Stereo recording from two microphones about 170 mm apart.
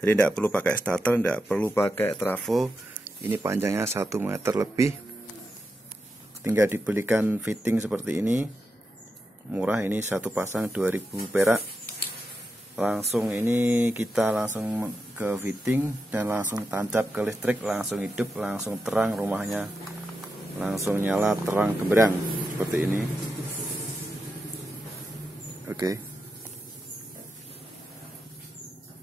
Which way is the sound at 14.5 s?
10° right (ahead or behind).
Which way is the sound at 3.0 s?
15° right (ahead or behind).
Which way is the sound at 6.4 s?
15° right (ahead or behind).